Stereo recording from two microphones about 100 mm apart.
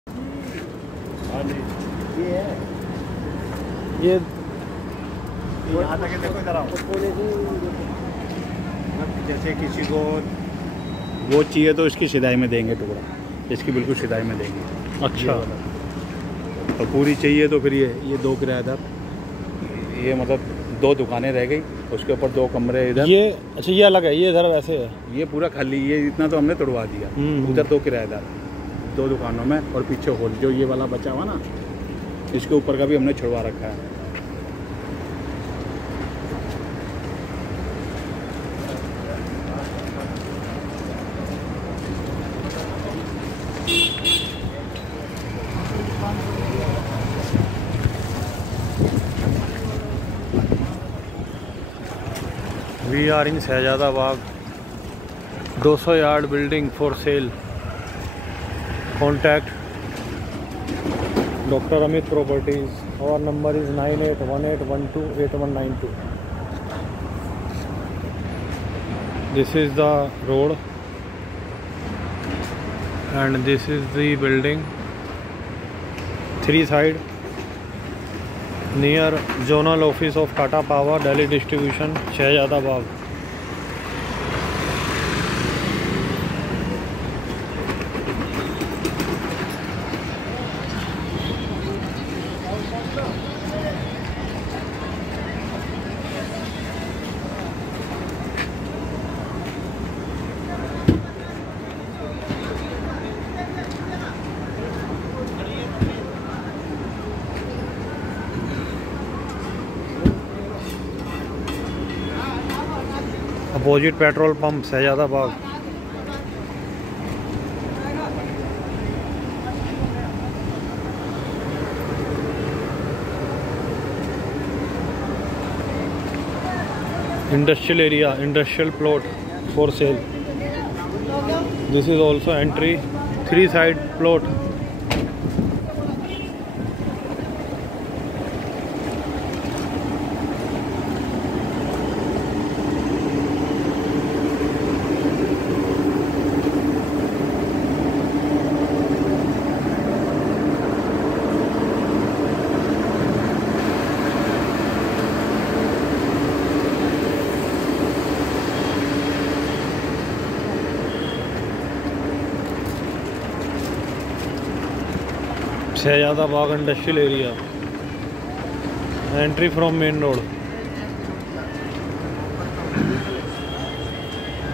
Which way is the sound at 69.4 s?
55° right (ahead or behind).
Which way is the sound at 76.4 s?
35° right (ahead or behind).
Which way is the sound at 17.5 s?
45° right (ahead or behind).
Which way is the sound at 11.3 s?
55° right (ahead or behind).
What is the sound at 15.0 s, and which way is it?
Speech, 45° right (ahead or behind).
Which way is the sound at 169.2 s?
45° right (ahead or behind).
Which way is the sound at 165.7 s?
45° right (ahead or behind).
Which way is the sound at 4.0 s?
30° right (ahead or behind).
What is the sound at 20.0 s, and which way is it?
Speech, 15° right (ahead or behind).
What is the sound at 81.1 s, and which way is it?
Speech, 60° right (ahead or behind).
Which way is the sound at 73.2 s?
15° right (ahead or behind).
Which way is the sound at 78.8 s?
30° right (ahead or behind).